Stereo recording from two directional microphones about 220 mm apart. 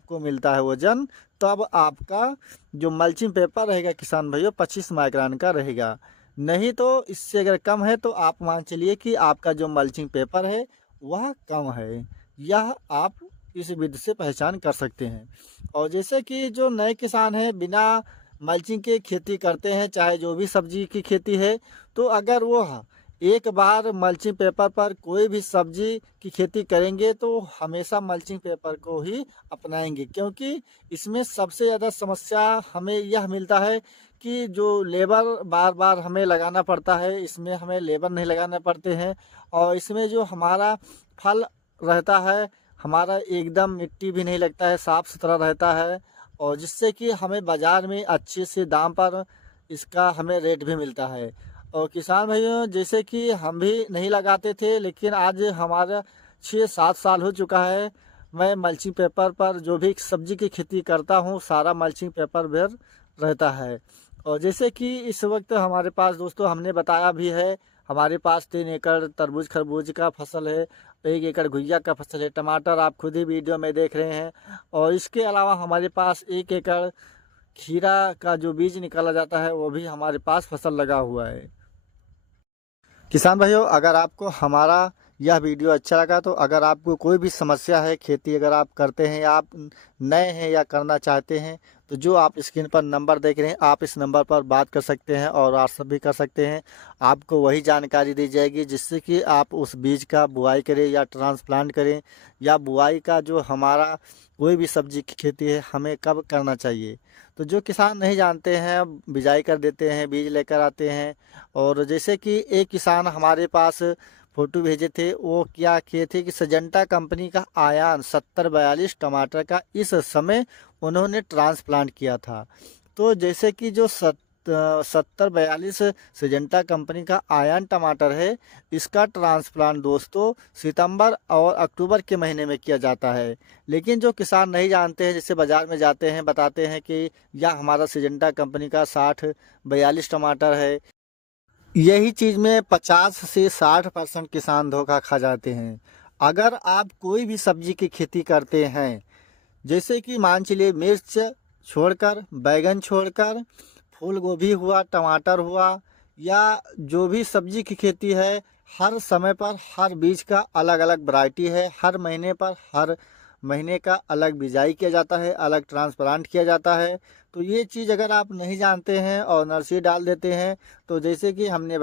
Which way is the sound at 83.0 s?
30° left (ahead or behind).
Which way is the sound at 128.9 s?
45° left (ahead or behind).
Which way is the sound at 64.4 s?
25° left (ahead or behind).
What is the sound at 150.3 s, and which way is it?
A man's voice, 35° left (ahead or behind).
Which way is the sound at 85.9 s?
35° left (ahead or behind).